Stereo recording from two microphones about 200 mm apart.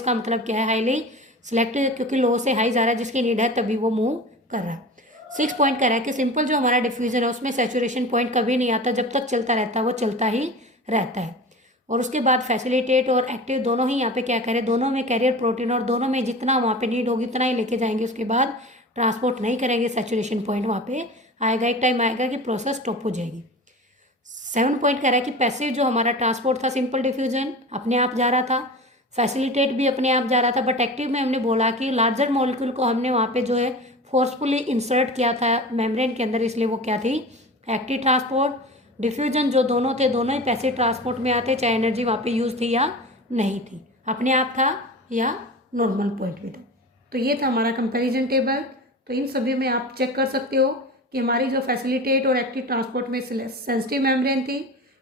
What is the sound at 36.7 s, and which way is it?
A woman's voice, 35° right (ahead or behind).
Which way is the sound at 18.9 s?
35° right (ahead or behind).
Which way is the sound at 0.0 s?
35° right (ahead or behind).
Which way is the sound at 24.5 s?
40° right (ahead or behind).